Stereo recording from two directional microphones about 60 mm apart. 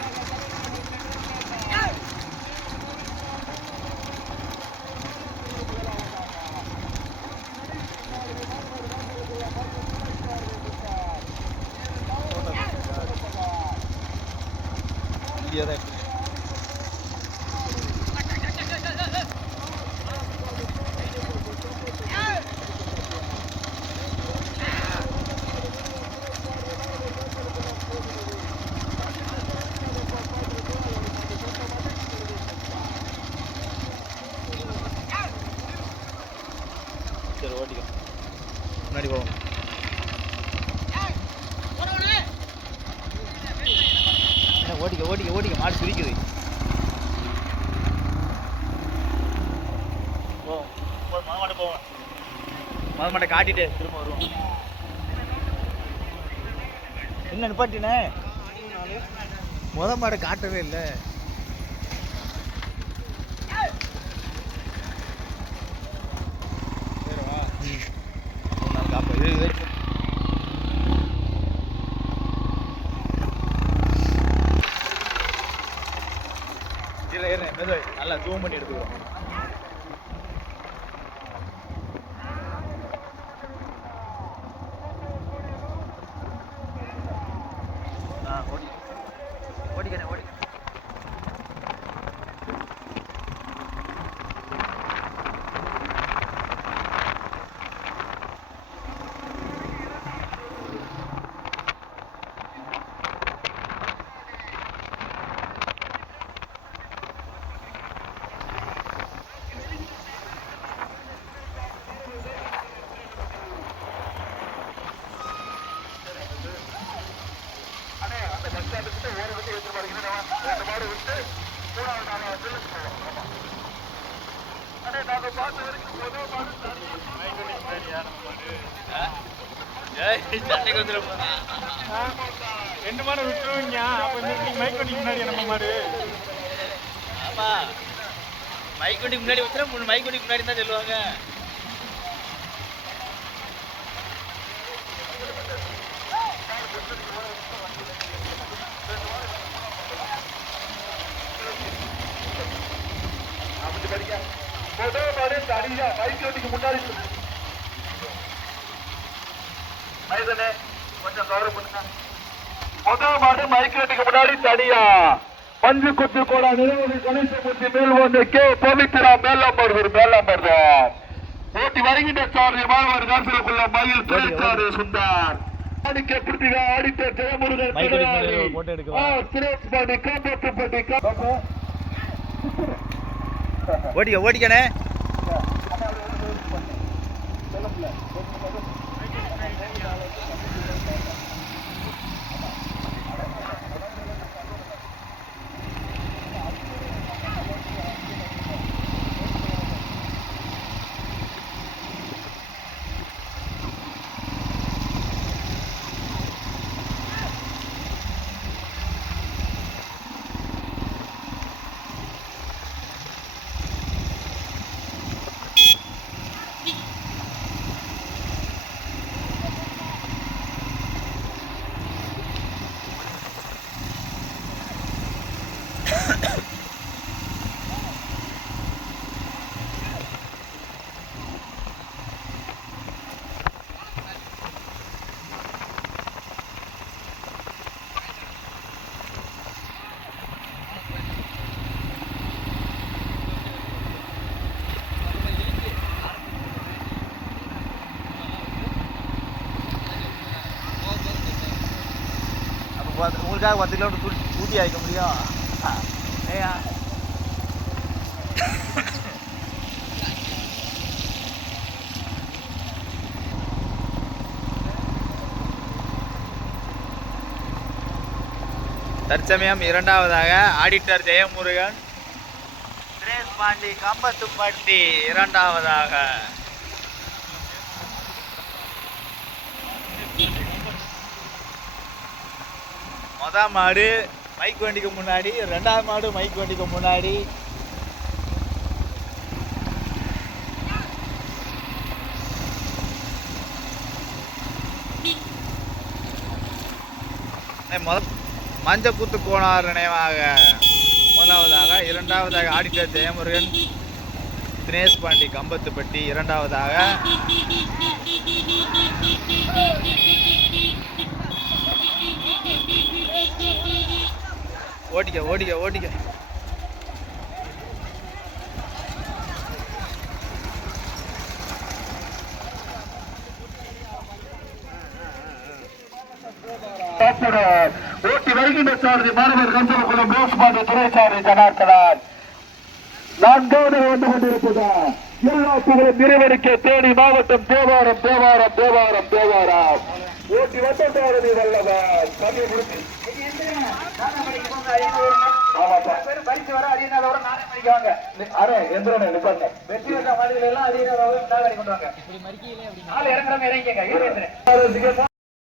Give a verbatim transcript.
Clear है चलो ओडिगा मुன்னாடி போவோம் ஓடிக்க ஓடிக்க ஓடிக்க மாடு சுரிக்குது போ போய் மாமாட்ட போவோம் மாமாட்ட காட்டிட்டு திரும்ப வருவோம் என்ன நிப்பாட்டினே முத மாடை காட்டவே இல்லை காப்பா இது நல்லா ஜூம் பண்ணி எடுத்துக்கிறோம் ஓடி ஓடிக்கிறேன் ஓடி ரெண்டு மாடு விட்டுருவீங்க அப்ப மைக் வண்டிக்கு முன்னாடி நம்ம மாடு ஆமா மைக் வண்டிக்கு முன்னாடி வச்சுனா மூணு மைக் வண்டிக்கு முன்னாடி தான் சொல்லுவாங்க கொஞ்சம் கவரம் பண்ணுங்க முதல் மாடு மைக்கேட்டுக்கு முன்னாடி தனியா பஞ்சு குத்து கூட நிறுவன கணேசமூர்த்தி மேல் வந்து கே பவித்ரா மேலாம் வருது மேலாம் வருது ஓட்டி வருகின்ற சாரி மாணவர் காசலுக்குள்ள மயில் துறைச்சாரு சுந்தார் ஆடிக்க பிடித்திகா ஆடித்த ஜெயமுருகன் சுரேஷ் பாண்டி காம்பத்து பாண்டி ஓடிக்க ஓடிக்கணே உங்களுக்காக பத்து கிலோமீட்டர் ஊட்டி ஆகிக்க முடியும். ஏயா தற்சமயம் இரண்டாவதாக ஆடிட்டர் ஜெயமுருகன், திரேஸ் பாண்டி கம்பத்துப்பட்டி இரண்டாவதாக. மொதல் மாடு மைக் வண்டிக்கு முன்னாடி, ரெண்டாவது மாடு மைக் வண்டிக்கு முன்னாடி. முதல் மஞ்சக்குத்து கோணார் நினைவாக முதலாவதாக, இரண்டாவதாக ஆடிட்டர் ஜெயமுருகன், தினேஷ் பாண்டி கம்பத்துப்பட்டி இரண்டாவதாக. ஓட்டிக்க ஓட்டிக்க ஓட்டிக்க ஓட்டி வருகின்ற சாரதி மாணவர் கந்தகுளம் மேசுபாண்டி துறைசாரி ஜனார்த்தனார் நான்காவது வந்து கொண்டிருப்பதார். எல்லாத்துகளும் இருவருக்கே தேனி மாவட்டம் தேவாரம் தேவாரம் தேவாரம் தேவாரம் ஓட்டி வந்த சாரதி வல்லவர் கல்வி முடிச்சு பரிசு வர அதிகாரம் நாளை மணிக்குவாங்க. அரே எந்திரனை நிப்பாங்க வெற்றி வந்த மாநில எல்லாம் அதிகாரம் கொண்டு வாங்க. நாளை இறங்குறவங்க இறங்கிங்க.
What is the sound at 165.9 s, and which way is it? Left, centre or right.
A man's voice, left.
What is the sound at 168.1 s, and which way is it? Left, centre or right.
A man's voice, left.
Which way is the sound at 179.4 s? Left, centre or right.
Left.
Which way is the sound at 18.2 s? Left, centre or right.
Centre.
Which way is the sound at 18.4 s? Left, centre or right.
Left.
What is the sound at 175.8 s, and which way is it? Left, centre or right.
A man's voice, left.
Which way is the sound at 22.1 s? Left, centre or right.
Centre.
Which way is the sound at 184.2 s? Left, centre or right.
Centre.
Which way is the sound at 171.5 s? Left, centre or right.
Centre.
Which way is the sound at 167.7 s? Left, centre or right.
Centre.